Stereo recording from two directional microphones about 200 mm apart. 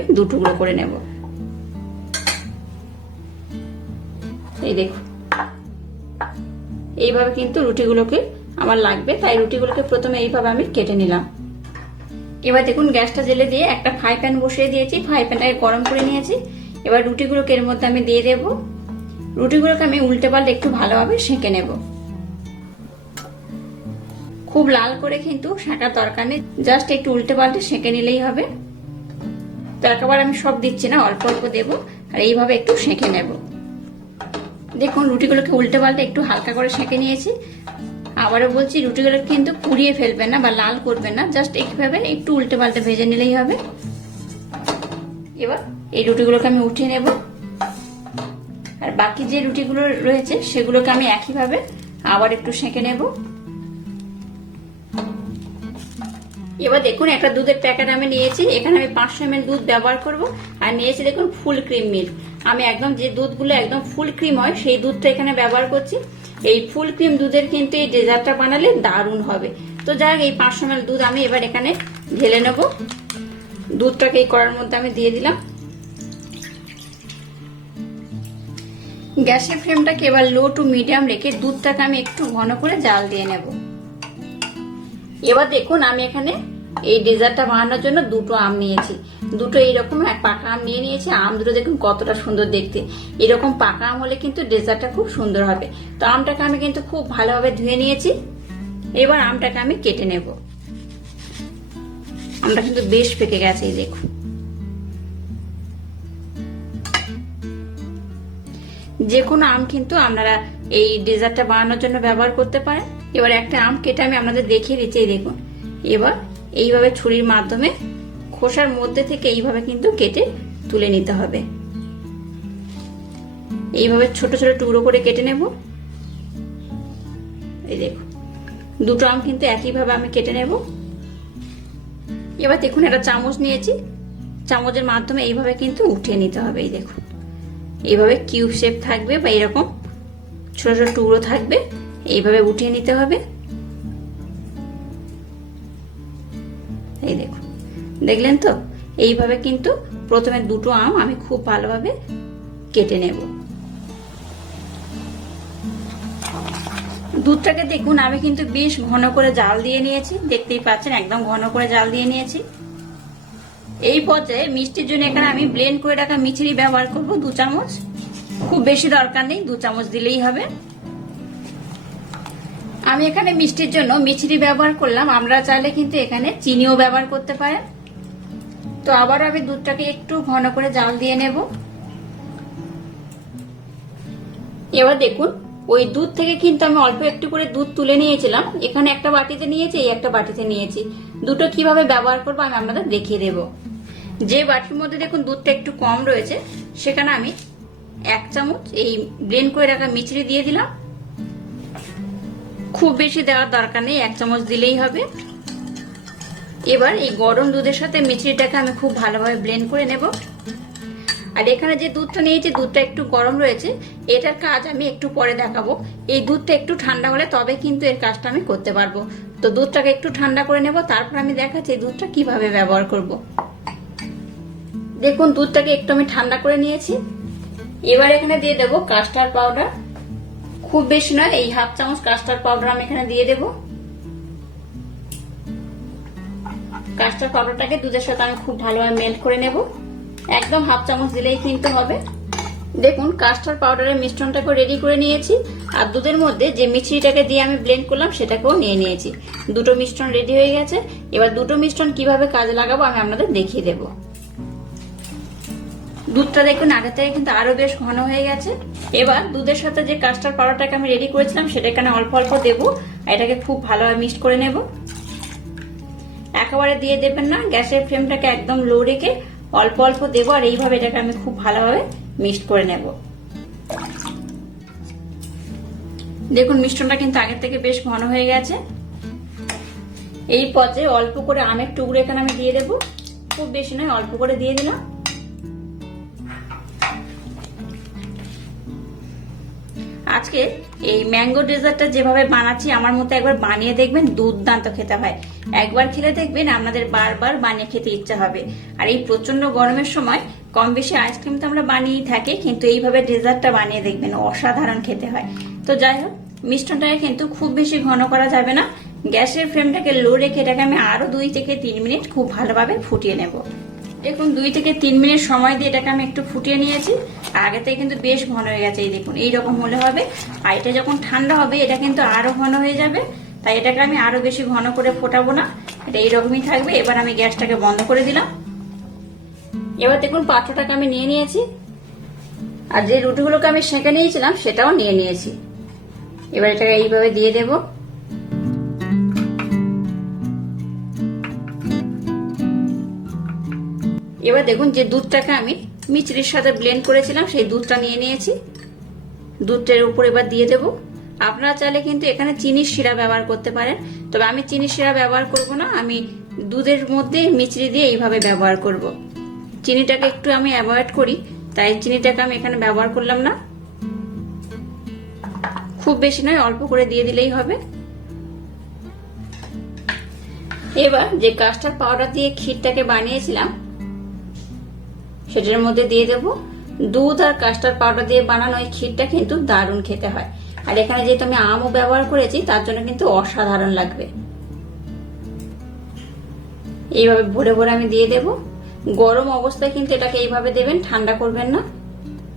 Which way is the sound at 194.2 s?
50° right (ahead or behind).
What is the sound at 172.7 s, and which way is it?
A woman's voice, 45° right (ahead or behind).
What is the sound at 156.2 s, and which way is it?
Music, 5° right (ahead or behind).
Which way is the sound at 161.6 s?
55° right (ahead or behind).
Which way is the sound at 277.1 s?
55° right (ahead or behind).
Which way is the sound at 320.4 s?
55° right (ahead or behind).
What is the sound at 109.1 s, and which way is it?
A woman's voice, 45° right (ahead or behind).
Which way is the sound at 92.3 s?
25° right (ahead or behind).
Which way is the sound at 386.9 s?
25° right (ahead or behind).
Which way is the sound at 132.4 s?
50° right (ahead or behind).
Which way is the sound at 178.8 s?
45° right (ahead or behind).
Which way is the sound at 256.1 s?
50° right (ahead or behind).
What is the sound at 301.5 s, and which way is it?
A woman's voice, 50° right (ahead or behind).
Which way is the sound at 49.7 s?
50° right (ahead or behind).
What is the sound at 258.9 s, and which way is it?
A woman's voice, 40° right (ahead or behind).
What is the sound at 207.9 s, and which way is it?
A woman's voice, 55° right (ahead or behind).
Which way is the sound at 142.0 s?
50° right (ahead or behind).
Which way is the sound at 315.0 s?
55° right (ahead or behind).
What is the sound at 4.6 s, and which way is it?
A woman's voice, 25° right (ahead or behind).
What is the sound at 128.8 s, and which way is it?
A woman's voice, 40° right (ahead or behind).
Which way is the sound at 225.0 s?
20° right (ahead or behind).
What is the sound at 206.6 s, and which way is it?
A woman's voice, 55° right (ahead or behind).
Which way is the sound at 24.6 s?
45° right (ahead or behind).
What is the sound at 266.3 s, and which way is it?
A woman's voice, 40° right (ahead or behind).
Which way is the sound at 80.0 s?
50° right (ahead or behind).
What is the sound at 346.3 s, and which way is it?
A woman's voice, 50° right (ahead or behind).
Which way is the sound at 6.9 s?
30° right (ahead or behind).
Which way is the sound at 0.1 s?
40° right (ahead or behind).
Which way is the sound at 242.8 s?
20° right (ahead or behind).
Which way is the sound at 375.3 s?
25° right (ahead or behind).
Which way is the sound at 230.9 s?
40° left (ahead or behind).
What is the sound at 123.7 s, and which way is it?
A woman's voice, 40° right (ahead or behind).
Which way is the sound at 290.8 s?
55° right (ahead or behind).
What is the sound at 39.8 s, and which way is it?
A woman's voice, 50° right (ahead or behind).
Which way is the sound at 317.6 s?
50° right (ahead or behind).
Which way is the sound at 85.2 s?
25° right (ahead or behind).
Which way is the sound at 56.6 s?
40° right (ahead or behind).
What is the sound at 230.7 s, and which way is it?
A woman's voice, 40° left (ahead or behind).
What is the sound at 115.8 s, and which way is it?
A woman's voice, 45° right (ahead or behind).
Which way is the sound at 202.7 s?
55° right (ahead or behind).